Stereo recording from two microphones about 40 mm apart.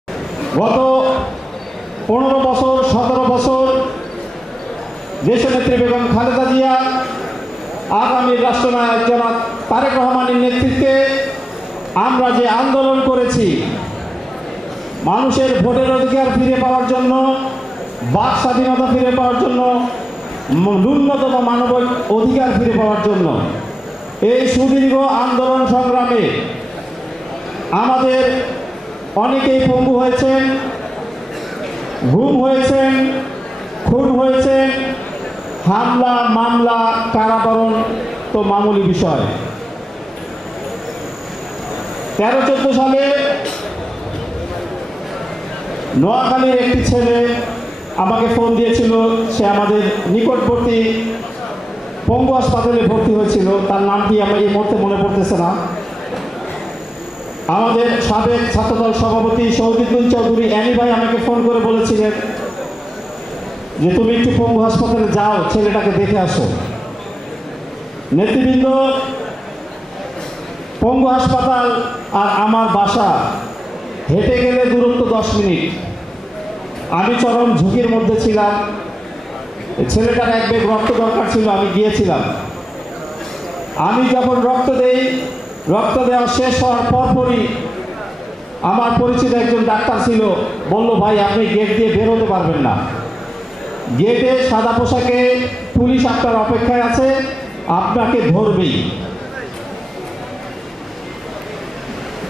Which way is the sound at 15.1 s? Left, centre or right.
Centre.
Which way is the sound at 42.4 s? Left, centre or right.
Centre.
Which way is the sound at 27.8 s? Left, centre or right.
Centre.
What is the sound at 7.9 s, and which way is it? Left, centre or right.
A man's voice, centre.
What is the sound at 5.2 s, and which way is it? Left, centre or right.
A man's voice, centre.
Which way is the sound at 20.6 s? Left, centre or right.
Centre.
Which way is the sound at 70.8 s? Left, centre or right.
Centre.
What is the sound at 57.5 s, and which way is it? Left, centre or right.
A man's voice, left.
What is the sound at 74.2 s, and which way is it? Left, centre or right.
A man's voice, centre.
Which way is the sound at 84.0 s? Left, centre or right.
Centre.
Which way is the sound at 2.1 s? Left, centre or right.
Centre.